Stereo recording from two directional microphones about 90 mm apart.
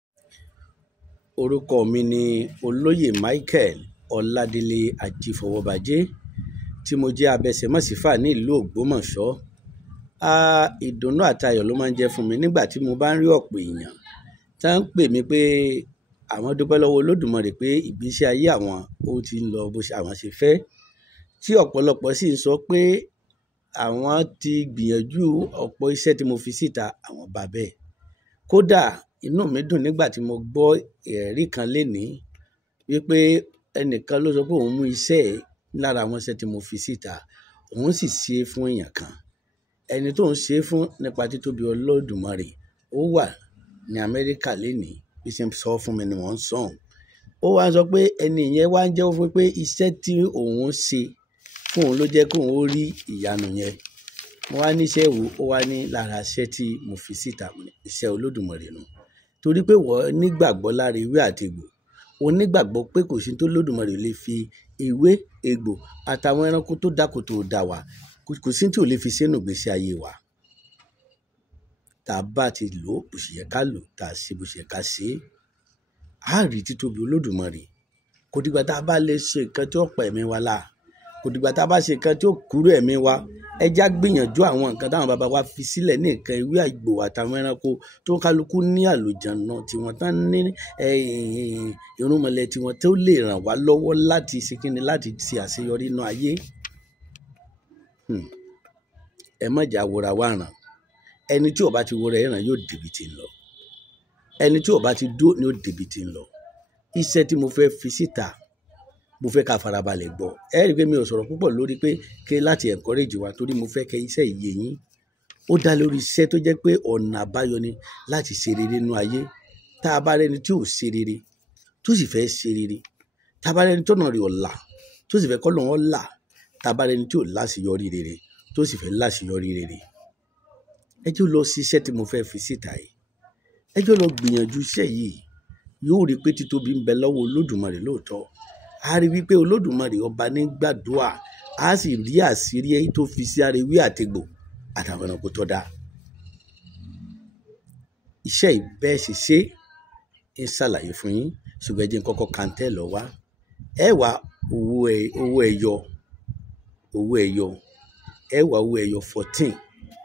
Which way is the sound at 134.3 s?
35° right (ahead or behind).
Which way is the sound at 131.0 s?
40° right (ahead or behind).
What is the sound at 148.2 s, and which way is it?
Speech, 40° right (ahead or behind).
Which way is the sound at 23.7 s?
45° right (ahead or behind).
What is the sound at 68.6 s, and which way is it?
Speech, 40° right (ahead or behind).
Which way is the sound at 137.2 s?
45° right (ahead or behind).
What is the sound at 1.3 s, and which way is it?
Speech, 35° right (ahead or behind).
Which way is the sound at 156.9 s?
35° right (ahead or behind).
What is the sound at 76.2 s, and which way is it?
Speech, 35° right (ahead or behind).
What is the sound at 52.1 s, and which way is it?
Speech, 40° right (ahead or behind).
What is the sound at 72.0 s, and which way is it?
Speech, 35° right (ahead or behind).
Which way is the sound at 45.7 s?
40° right (ahead or behind).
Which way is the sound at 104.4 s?
40° right (ahead or behind).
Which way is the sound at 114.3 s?
35° right (ahead or behind).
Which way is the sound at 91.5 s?
35° right (ahead or behind).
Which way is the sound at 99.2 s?
35° right (ahead or behind).